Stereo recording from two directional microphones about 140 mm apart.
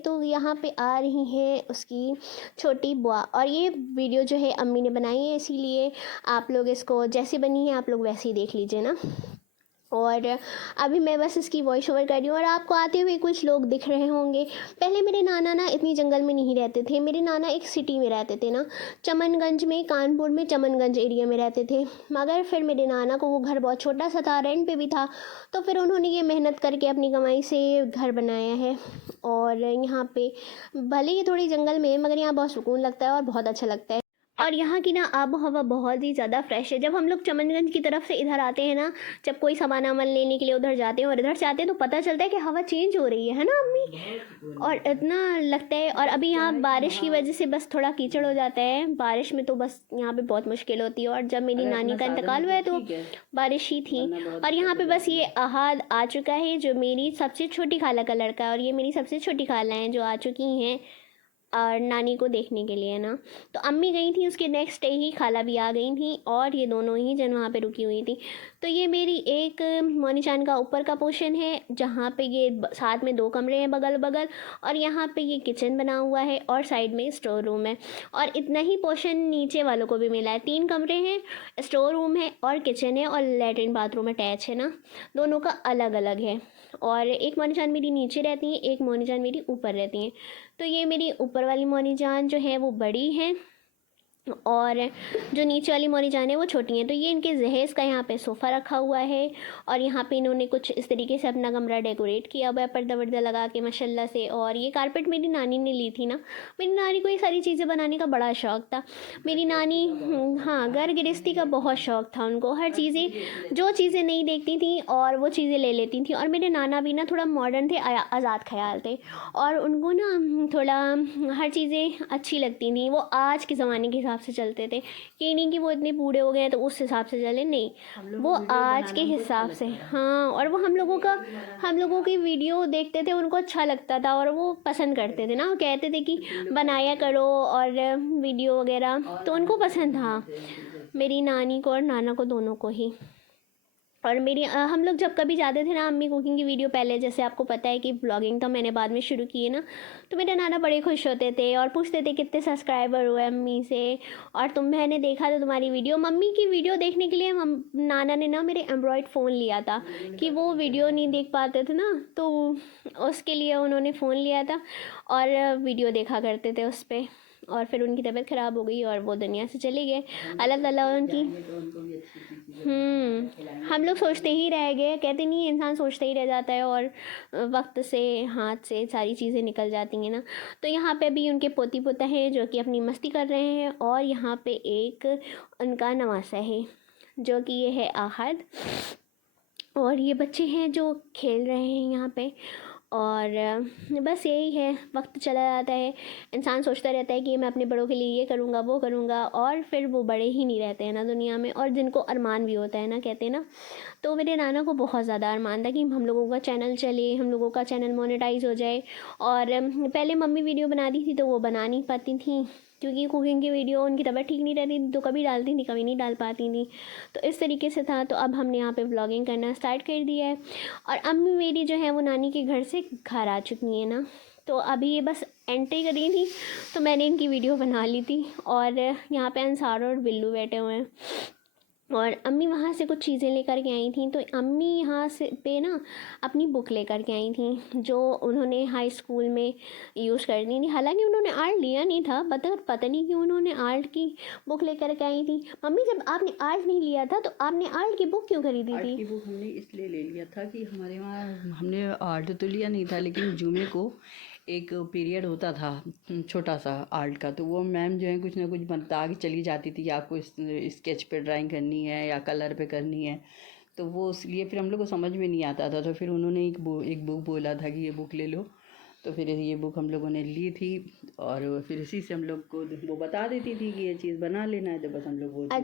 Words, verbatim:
तो यहाँ पे आ रही है उसकी छोटी बुआ। और ये वीडियो जो है अम्मी ने बनाई है, इसीलिए आप लोग इसको जैसी बनी है आप लोग वैसे ही देख लीजिए ना। और अभी मैं बस इसकी वॉइस ओवर कर रही हूँ और आपको आते हुए कुछ लोग दिख रहे होंगे। पहले मेरे नाना ना इतनी जंगल में नहीं रहते थे, मेरे नाना एक सिटी में रहते थे ना, चमनगंज में, कानपुर में चमनगंज एरिया में रहते थे। मगर फिर मेरे नाना को वो घर बहुत छोटा सा था, रेंट पे भी था, तो फिर उन्होंने ये मेहनत करके अपनी कमाई से घर बनाया है। और यहाँ पे भले ही थोड़ी जंगल में है मगर यहाँ बहुत सुकून लगता है और बहुत अच्छा लगता है। और यहाँ की ना आबो हवा बहुत ही ज़्यादा फ्रेश है। जब हम लोग चमनगंज की तरफ से इधर आते हैं ना, जब कोई सामान वामान लेने के लिए उधर जाते हैं और इधर से आते हैं तो पता चलता है कि हवा चेंज हो रही है है ना अम्मी, और इतना लगता है। और अभी यहाँ बारिश की वजह से बस थोड़ा कीचड़ हो जाता है, बारिश में तो बस यहाँ पे बहुत मुश्किल होती है। और जब मेरी नानी का इंतकाल हुआ है तो बारिश ही थी। और यहाँ पर बस ये अहाद आ चुका है जो मेरी सबसे छोटी खाला का लड़का है, और ये मेरी सबसे छोटी खाला हैं जो आ चुकी हैं और नानी को देखने के लिए ना। तो अम्मी गई थी, उसके नेक्स्ट डे ही खाला भी आ गई थी और ये दोनों ही जन वहाँ पे रुकी हुई थी। तो ये मेरी एक मोनीचान का ऊपर का पोर्शन है जहाँ पे ये साथ में दो कमरे हैं बगल बगल, और यहाँ पे ये किचन बना हुआ है और साइड में स्टोर रूम है। और इतना ही पोर्शन नीचे वालों को भी मिला है, तीन कमरे हैं, स्टोर रूम है और किचन है और लेटरिन बाथरूम अटैच है ना, दोनों का अलग अलग है। और एक मोनीचान मेरी नीचे रहती है, एक मोनीचान मेरी ऊपर रहती हैं। तो ये मेरी ऊपर वाली मोनीजान जो है वो बड़ी है और जो नीचे वाली मोनीजान है वो छोटी हैं। तो ये इनके जहेज़ का यहाँ पे सोफ़ा रखा हुआ है और यहाँ पे इन्होंने कुछ इस तरीके से अपना कमरा डेकोरेट किया हुआ है पर्दा वर्दा लगा के माशाल्लाह से। और ये कारपेट मेरी नानी ने ली थी ना, मेरी नानी को ये सारी चीज़ें बनाने का बड़ा शौक़ था। मेरी नानी हाँ घर गृहस्थी का बहुत शौक़ था उनको, हर चीज़ें जो चीज़ें नहीं देखती थी और वो चीज़ें ले लेती थी। और मेरे नाना भी ना थोड़ा मॉडर्न थे, आज़ाद ख्याल थे और उनको ना थोड़ा हर चीज़ें अच्छी लगती थी। वो आज के ज़माने के हिसाब से चलते थे, ये नहीं कि वो इतने बूढ़े हो गए हैं तो उस हिसाब से चले, नहीं वो आज के हिसाब से। हाँ, और वो हम लोगों का हम लोगों की वीडियो देखते थे, उनको अच्छा लगता था और वो पसंद करते थे ना, वो कहते थे कि बनाया करो और वीडियो वगैरह, तो उनको पसंद था मेरी नानी को और नाना को दोनों को ही। और मेरी हम लोग जब कभी जाते थे ना अम्मी कुकिंग की वीडियो, पहले जैसे आपको पता है कि ब्लॉगिंग तो मैंने बाद में शुरू की है ना, तो मेरे नाना बड़े खुश होते थे और पूछते थे कितने सब्सक्राइबर हुए अम्मी से, और तुम मैंने देखा तो तुम्हारी वीडियो। मम्मी की वीडियो देखने के लिए नाना ने ना मेरे एंड्रॉयड फ़ोन लिया था कि वो वीडियो नहीं देख पाते थे ना, तो उसके लिए उन्होंने फ़ोन लिया था और वीडियो देखा करते थे उस पर। और फिर उनकी तबीयत ख़राब हो गई और वो दुनिया से चले गए, अल्लाह ताला उनकी। हम्म हम लोग सोचते ही रह गए, कहते नहीं इंसान सोचते ही रह जाता है और वक्त से हाथ से सारी चीज़ें निकल जाती हैं ना। तो यहाँ पे भी उनके पोती पोता हैं जो कि अपनी मस्ती कर रहे हैं और यहाँ पे एक उनका नवासा है जो कि ये है आहद, और ये बच्चे हैं जो खेल रहे हैं यहाँ पे। और बस यही है, वक्त चला जाता है, इंसान सोचता रहता है कि मैं अपने बड़ों के लिए ये करूँगा वो करूँगा, और फिर वो बड़े ही नहीं रहते हैं ना दुनिया में। और जिनको अरमान भी होता है ना, कहते हैं ना, तो मेरे नाना को बहुत ज़्यादा अरमान था कि हम लोगों का चैनल चले, हम लोगों का चैनल मोनेटाइज हो जाए। और पहले मम्मी वीडियो बनाती थी तो वो बना नहीं पाती थी क्योंकि कुकिंग की वीडियो उनकी तबीयत ठीक नहीं रहती थी, तो कभी डालती थी कभी नहीं डाल पाती थी, तो इस तरीके से था। तो अब हमने यहाँ पे व्लॉगिंग करना स्टार्ट कर दिया है। और अम्मी मेरी जो है वो नानी के घर से घर आ चुकी है ना, तो अभी ये बस एंट्री करी थी तो मैंने इनकी वीडियो बना ली थी। और यहाँ पे अंसार और बिल्लू बैठे हुए हैं और अम्मी वहाँ से कुछ चीज़ें लेकर के आई थी। तो अम्मी यहाँ से पे ना अपनी बुक लेकर के आई थी जो उन्होंने हाई स्कूल में यूज़ करनी थी। हालांकि उन्होंने आर्ट लिया नहीं था, पता पता नहीं क्यों उन्होंने आर्ट की बुक लेकर के आई थी। मम्मी जब आपने आर्ट नहीं लिया था तो आपने आर्ट की बुक क्यों खरीदी थी? आर्ट की बुक हमने इसलिए ले लिया था कि हमारे वहाँ हमने आर्ट तो लिया नहीं था, लेकिन जुमे को एक पीरियड होता था छोटा सा आर्ट का, तो वो मैम जो है कुछ ना कुछ बता के चली जाती थी कि आपको इस स्केच पे ड्राइंग करनी है या कलर पे करनी है, तो वो इसलिए फिर हम लोग को समझ में नहीं आता था। तो फिर उन्होंने एक बु, एक बुक बोला था कि ये बुक ले लो, तो फिर ये बुक हम लोगों ने ली थी और फिर इसी से हम लोग को वो बता देती थी कि ये चीज़ बना लेना है, तो बस हम लोग वो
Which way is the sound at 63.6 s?
15° left (ahead or behind).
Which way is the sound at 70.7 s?
20° left (ahead or behind).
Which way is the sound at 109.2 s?
10° left (ahead or behind).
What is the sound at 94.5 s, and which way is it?
A woman's voice, 20° left (ahead or behind).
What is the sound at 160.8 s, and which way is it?
A woman's voice, 15° left (ahead or behind).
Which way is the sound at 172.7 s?
15° left (ahead or behind).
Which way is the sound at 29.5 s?
25° left (ahead or behind).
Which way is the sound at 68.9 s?
15° left (ahead or behind).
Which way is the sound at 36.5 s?
15° left (ahead or behind).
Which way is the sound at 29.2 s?
40° left (ahead or behind).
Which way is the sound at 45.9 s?
20° left (ahead or behind).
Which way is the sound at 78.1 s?
15° left (ahead or behind).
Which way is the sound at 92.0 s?
25° left (ahead or behind).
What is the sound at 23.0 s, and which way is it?
A woman's voice, 15° left (ahead or behind).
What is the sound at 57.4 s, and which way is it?
A woman's voice, 15° left (ahead or behind).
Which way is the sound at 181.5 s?
30° left (ahead or behind).